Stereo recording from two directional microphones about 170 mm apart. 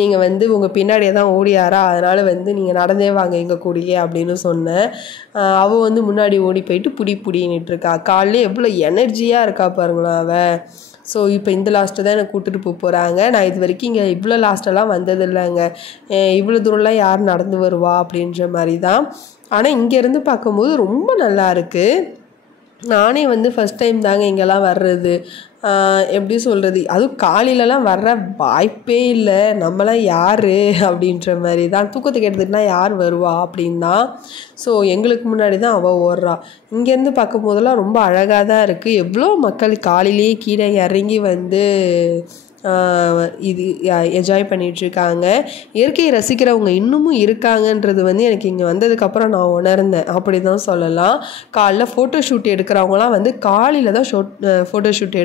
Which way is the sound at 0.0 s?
30° left (ahead or behind).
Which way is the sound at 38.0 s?
45° left (ahead or behind).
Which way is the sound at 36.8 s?
35° left (ahead or behind).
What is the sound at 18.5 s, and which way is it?
A woman's voice, 40° left (ahead or behind).